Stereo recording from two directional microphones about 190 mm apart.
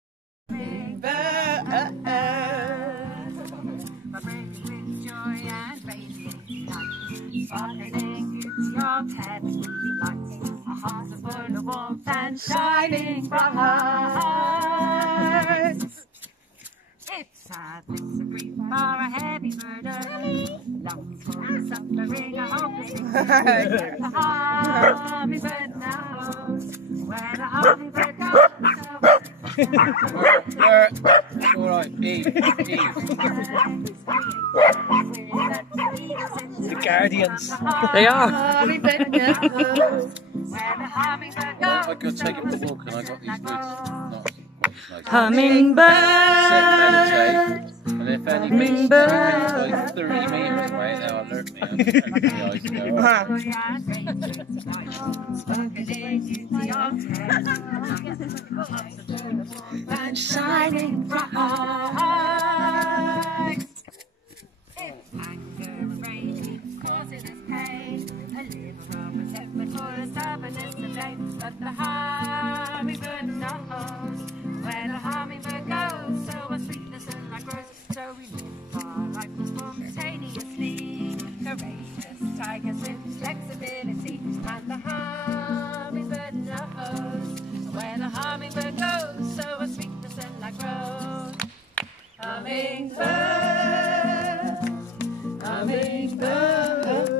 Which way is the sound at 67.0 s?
60° right (ahead or behind).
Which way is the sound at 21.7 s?
25° right (ahead or behind).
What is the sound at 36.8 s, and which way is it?
Speech, 65° left (ahead or behind).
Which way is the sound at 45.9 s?
60° right (ahead or behind).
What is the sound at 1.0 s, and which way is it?
Music, 50° right (ahead or behind).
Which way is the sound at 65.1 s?
30° right (ahead or behind).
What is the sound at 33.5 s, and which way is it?
Music, 25° left (ahead or behind).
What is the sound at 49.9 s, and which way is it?
Speech, 65° right (ahead or behind).